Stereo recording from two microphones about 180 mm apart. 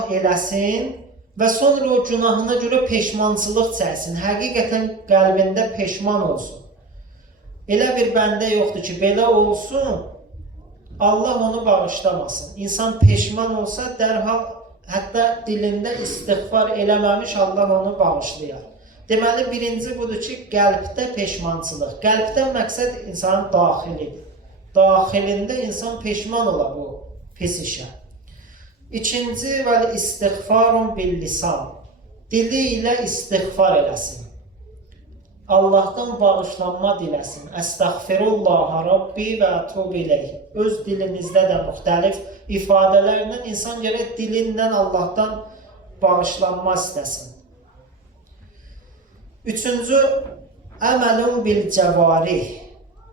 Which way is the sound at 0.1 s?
50° right (ahead or behind).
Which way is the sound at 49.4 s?
50° right (ahead or behind).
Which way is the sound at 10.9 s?
50° right (ahead or behind).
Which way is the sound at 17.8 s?
50° right (ahead or behind).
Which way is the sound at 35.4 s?
50° right (ahead or behind).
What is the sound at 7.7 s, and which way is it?
A man's voice, 50° right (ahead or behind).